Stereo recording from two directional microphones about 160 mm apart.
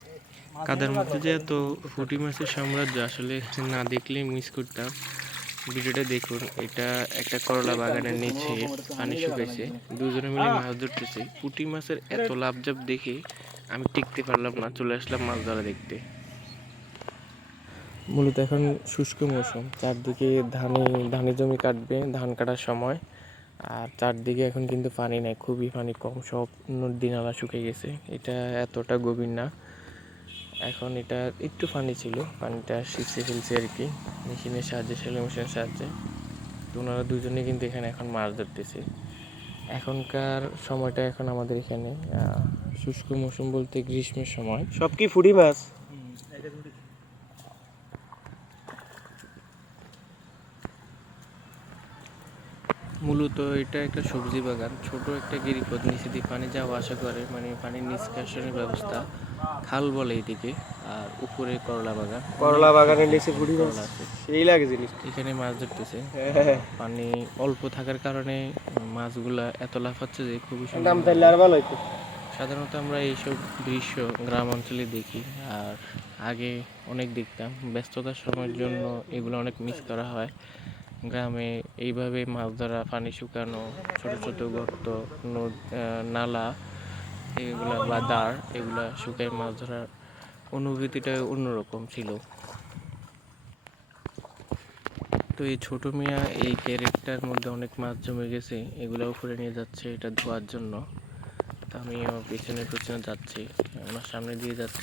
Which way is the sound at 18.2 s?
25° left (ahead or behind).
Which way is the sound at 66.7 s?
Centre (ahead or behind).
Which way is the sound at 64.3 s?
20° left (ahead or behind).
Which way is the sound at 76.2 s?
Centre (ahead or behind).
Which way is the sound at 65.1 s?
Centre (ahead or behind).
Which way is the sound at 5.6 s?
5° right (ahead or behind).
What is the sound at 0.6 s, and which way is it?
Speech, centre (ahead or behind).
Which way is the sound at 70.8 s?
30° left (ahead or behind).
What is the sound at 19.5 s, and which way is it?
Speech, 20° left (ahead or behind).